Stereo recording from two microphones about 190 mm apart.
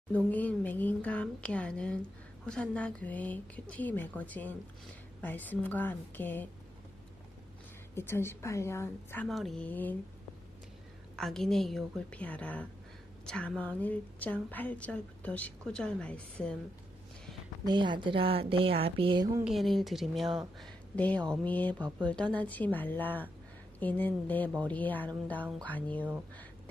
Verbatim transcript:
농인 맹인과 함께하는 호산나 교회 큐티 매거진 말씀과 함께 이천십팔 년 삼월 이일 악인의 유혹을 피하라. 잠언 일 장 팔 절부터 십구 절 말씀. 내 아들아, 내 아비의 훈계를 들으며 내 어미의 법을 떠나지 말라. 이는 내 머리의 아름다운 관이요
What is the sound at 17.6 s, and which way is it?
A woman's voice, 25° right (ahead or behind).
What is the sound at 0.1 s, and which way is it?
Speech, 10° left (ahead or behind).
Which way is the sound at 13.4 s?
5° left (ahead or behind).